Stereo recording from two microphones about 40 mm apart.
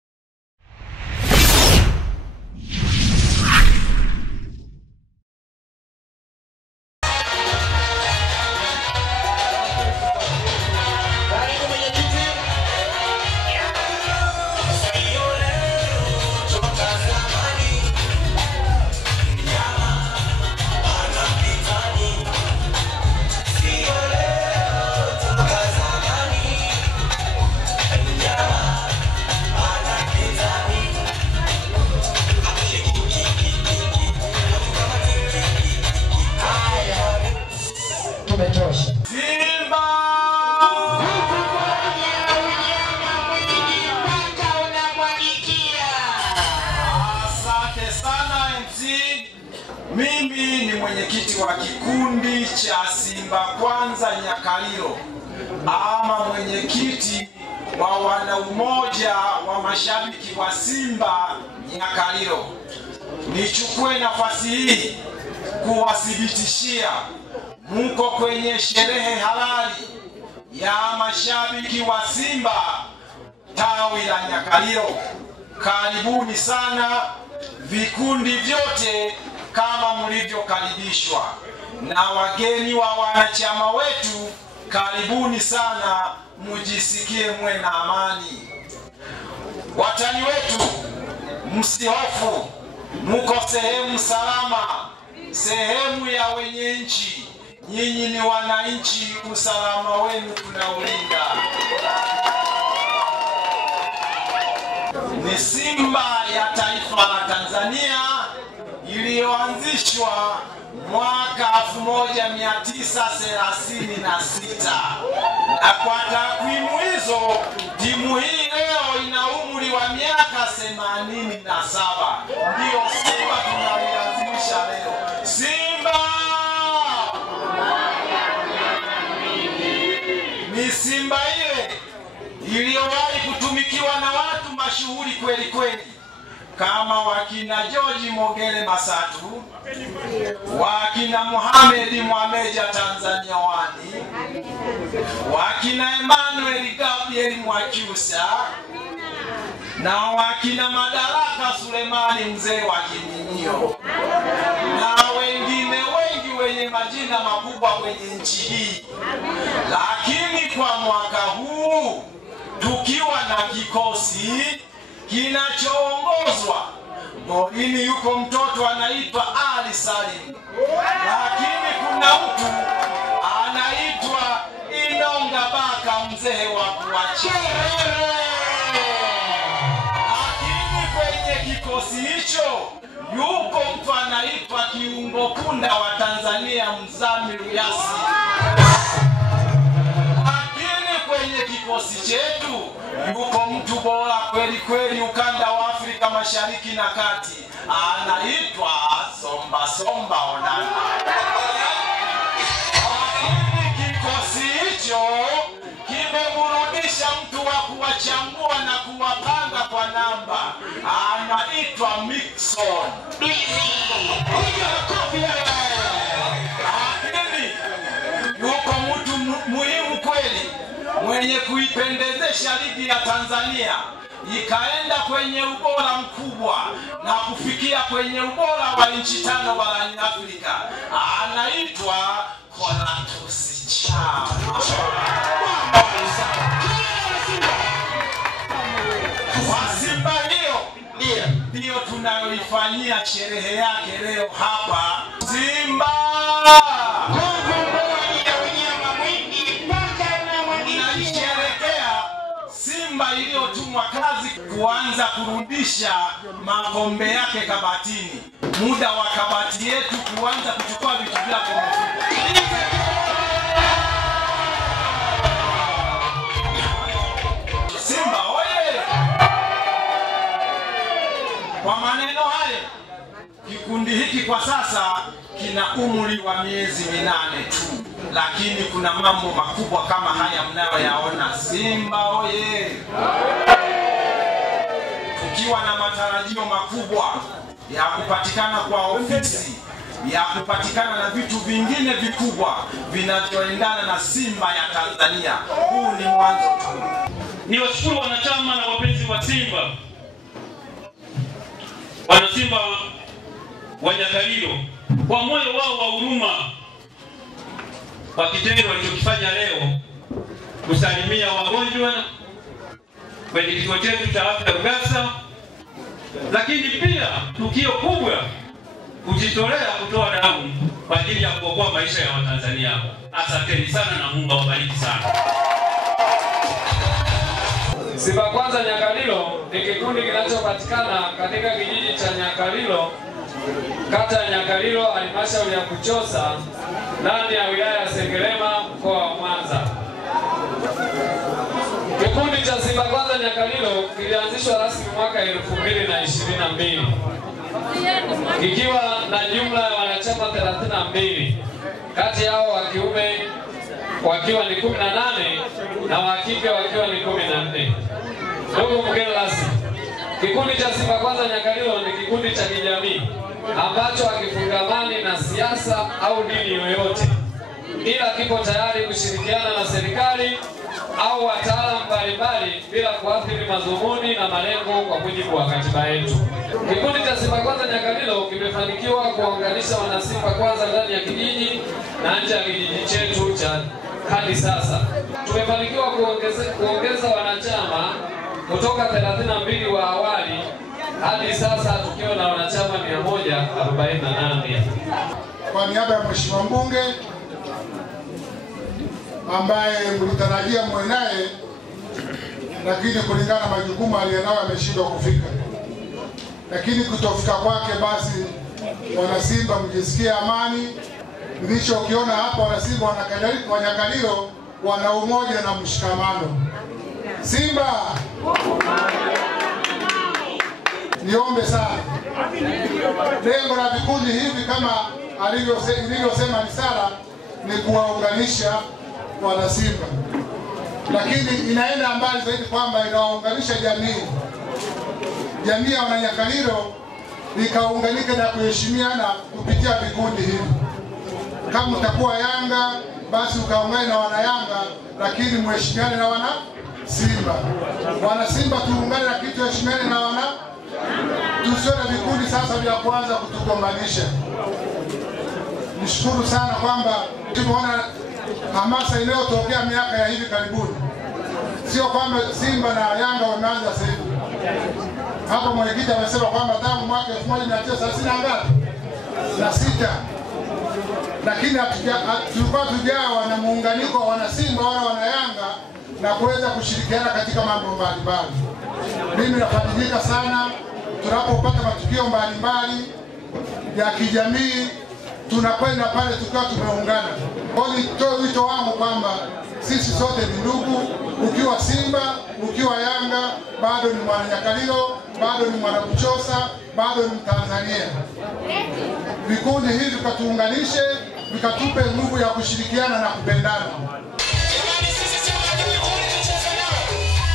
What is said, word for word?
Mimi ni mwenyekiti wa kikundi cha Simba Kwanza Nyakalilo, ama mwenyekiti wa wana umoja wa mashabiki wa Simba Nyakalilo. Nichukue nafasi hii kuwathibitishia mko kwenye sherehe halali ya mashabiki wa Simba tawi la Nyakalilo. Karibuni sana vikundi vyote kama mlivyokaribishwa, na wageni wa wanachama wetu karibuni sana, mujisikie mwe na amani. Watani wetu msihofu, mko sehemu salama, sehemu ya wenye nchi. Nyinyi ni wananchi, usalama wenu tunaulinda. Ni Simba ya taifa la Tanzania iliyoanzishwa mwaka elfu moja mia tisa thelathini na sita, na kwa takwimu hizo timu hii leo ina umri wa miaka themanini na saba. Ndio Simba tunayoanzisha leo. Simba ni Simba ile iliyowahi kutumikiwa na watu mashuhuri kweli kweli, kama wakina George Mogele Masatu, wakina Mohamed Mwameja Tanzania wani, wakina Emmanuel Gabriel Mwakyusa, na wakina Madaraka Sulemani mzee wa Kiminio, na wengine wengi wenye majina makubwa kwenye nchi hii. Lakini kwa mwaka huu tukiwa na kikosi kinachoongozwa, golini yuko mtoto anaitwa Ali Salim, lakini kuna mtu anaitwa Inonga Baka mzee wa kuachia. Lakini kwenye kikosi hicho yuko mtu anaitwa kiungo punda wa Tanzania Mzamiru Yasi. Lakini kwenye kikosi chetu yuko mtu bora kweli kweli ukanda wa Afrika Mashariki na Kati, anaitwa Somba Somba Onana. Lakini kikosi hicho kimeburudisha mtu wa kuwachambua na kuwapanga kwa namba, anaitwa Mixon. Lakini yuko mtu muhimu kweli mwenye kuipendezesha ligi ya Tanzania ikaenda kwenye ubora mkubwa na kufikia kwenye ubora wa nchi tano barani Afrika, anaitwa Clatous Chama. Kwa Simba hiyo ndio tunayoifanyia sherehe yake leo hapa. Simba Simba iliyotumwa kazi kuanza kurudisha makombe yake kabatini. Muda wa kabati yetu kuanza kuchukua vitu vyake. Simba oye! Kwa maneno haya Kikundi hiki kwa sasa kina umri wa miezi minane tu, lakini kuna mambo makubwa kama haya mnayoyaona. Simba oye! Tukiwa na matarajio makubwa ya kupatikana kwa ofisi, ya kupatikana na vitu vingine vikubwa vinavyoendana na Simba ya Tanzania. Huu ni mwanzo tu. Ni washukuru wanachama na wapenzi wa Simba. Wana Simba wa Nyakalilo kwa moyo wao wa huruma, kwa kitendo walichokifanya leo kusalimia wagonjwa kwenye kituo chetu cha afya Rugasa, lakini pia tukio kubwa kujitolea kutoa damu kwa ajili ya kuokoa maisha ya Watanzania. Asanteni sana na Mungu awabariki sana. Simba Kwanza Nyakalilo ni kikundi kinachopatikana katika kijiji cha Nyakalilo, kata ya Nyakalilo, halmashauri ya Buchosa, ndani ya wilaya ya Sengerema, mkoa wa Mwanza. Kikundi cha Simba Kwanza Nyakalilo kilianzishwa rasmi mwaka elfu mbili na ishirini na mbili kikiwa na jumla ya wanachama thelathini na mbili, kati yao wa kiume wakiwa ni kumi na nane na wa kike wakiwa ni kumi na nne. Ndugu mgeni rasmi, kikundi cha Simba Kwanza Nyakalilo ni kikundi cha kijamii ambacho hakifungamani na siasa au dini yoyote, ila kipo tayari kushirikiana na serikali au wataalamu mbalimbali bila kuathiri madhumuni na malengo kwa mujibu wa katiba yetu. Kikundi cha Simba Kwanza Nyakalilo kimefanikiwa kuunganisha wanasimba kwanza ndani ya kijiji na nje ya kijiji chetu cha hadi sasa. Tumefanikiwa kuongeza, kuongeza wanachama kutoka thelathini na mbili wa awali hadi sasa tukiwa na wanachama mia moja arobaini na nane. Kwa niaba ya Mheshimiwa Mbunge ambaye mlitarajia mwe naye, lakini kulingana na majukumu aliyonao ameshindwa kufika. Lakini kutofika kwake, basi wanasimba mjisikie amani. Nilichokiona hapa, wanasimba wa Nyakalilo wana umoja na mshikamano. Simba! Niombe sana, lengo la vikundi hivi kama alivyosema Risala ni kuwaunganisha wanasimba, lakini inaenda mbali zaidi kwamba inawaunganisha jamii. Jamii ya Wananyakalilo ikaunganika na kuheshimiana kupitia vikundi hivi. Kama utakuwa Yanga, basi ukaungane na wana Yanga, lakini mheshimiane na wana Simba. Wana Simba tuungane na kitu, heshimiane na wana. Tusione vikundi sasa vya kuanza kutugombanisha. Nishukuru sana kwamba tumeona hamasa inayotokea miaka ya hivi karibuni. Sio kwamba Simba na Yanga wameanza sasa hivi. Hapa mwenyekiti amesema kwamba tangu mwaka elfu moja mia tisa thelathini na ngapi? Na sita. Lakini tulikuwa tujawa na muunganiko wa wana Simba wala wana Yanga na kuweza kushirikiana katika mambo mbalimbali. Mimi nafarijika sana tunapopata matukio mbalimbali ya kijamii, tunakwenda pale tukiwa tumeungana. Kwa hiyo nitoe wito wangu kwamba sisi sote ni ndugu. Ukiwa Simba, ukiwa Yanga, bado ni mwana Nyakalilo, bado ni mwana Buchosa, bado ni Tanzania. Vikundi hivi vikatuunganishe, vikatupe nguvu ya kushirikiana na kupendana.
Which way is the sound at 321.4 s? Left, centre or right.
Centre.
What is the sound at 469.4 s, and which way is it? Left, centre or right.
A man's voice, centre.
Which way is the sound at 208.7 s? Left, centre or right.
Centre.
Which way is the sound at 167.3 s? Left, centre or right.
Centre.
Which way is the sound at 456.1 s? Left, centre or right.
Centre.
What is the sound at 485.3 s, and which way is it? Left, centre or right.
A man's voice, centre.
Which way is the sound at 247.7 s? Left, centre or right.
Centre.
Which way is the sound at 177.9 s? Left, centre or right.
Left.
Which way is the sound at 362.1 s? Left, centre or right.
Centre.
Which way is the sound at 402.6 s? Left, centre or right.
Centre.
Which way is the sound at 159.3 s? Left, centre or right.
Centre.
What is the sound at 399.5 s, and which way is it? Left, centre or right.
A man's voice, centre.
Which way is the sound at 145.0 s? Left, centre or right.
Centre.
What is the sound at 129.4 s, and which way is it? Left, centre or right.
Music, centre.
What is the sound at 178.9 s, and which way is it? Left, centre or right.
Music, centre.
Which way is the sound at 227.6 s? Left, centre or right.
Centre.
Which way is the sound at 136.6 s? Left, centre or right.
Centre.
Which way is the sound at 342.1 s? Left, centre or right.
Centre.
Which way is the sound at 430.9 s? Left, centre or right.
Centre.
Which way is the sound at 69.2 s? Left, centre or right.
Centre.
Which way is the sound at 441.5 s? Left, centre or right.
Centre.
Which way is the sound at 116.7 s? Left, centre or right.
Centre.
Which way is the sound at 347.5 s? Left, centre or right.
Centre.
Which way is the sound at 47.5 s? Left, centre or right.
Centre.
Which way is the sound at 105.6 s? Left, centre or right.
Centre.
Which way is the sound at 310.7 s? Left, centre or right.
Centre.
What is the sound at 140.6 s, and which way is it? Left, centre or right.
Speech, centre.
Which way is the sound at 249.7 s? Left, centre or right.
Centre.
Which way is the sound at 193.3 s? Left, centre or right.
Centre.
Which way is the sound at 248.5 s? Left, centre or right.
Centre.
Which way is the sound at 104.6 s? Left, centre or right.
Centre.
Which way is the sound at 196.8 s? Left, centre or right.
Centre.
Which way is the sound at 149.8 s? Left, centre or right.
Centre.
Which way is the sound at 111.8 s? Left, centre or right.
Centre.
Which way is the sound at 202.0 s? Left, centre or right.
Centre.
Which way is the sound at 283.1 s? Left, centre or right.
Centre.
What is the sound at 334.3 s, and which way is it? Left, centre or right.
A man's voice, centre.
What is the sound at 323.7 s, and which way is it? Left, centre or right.
A man's voice, centre.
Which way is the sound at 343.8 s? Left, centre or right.
Centre.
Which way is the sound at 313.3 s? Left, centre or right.
Centre.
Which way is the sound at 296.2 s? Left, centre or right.
Centre.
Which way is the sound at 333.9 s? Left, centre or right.
Centre.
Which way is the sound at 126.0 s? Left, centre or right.
Centre.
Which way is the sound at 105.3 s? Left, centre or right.
Centre.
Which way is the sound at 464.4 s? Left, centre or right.
Centre.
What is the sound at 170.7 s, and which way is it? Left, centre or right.
Speech, centre.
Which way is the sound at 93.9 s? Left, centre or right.
Centre.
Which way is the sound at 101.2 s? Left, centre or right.
Centre.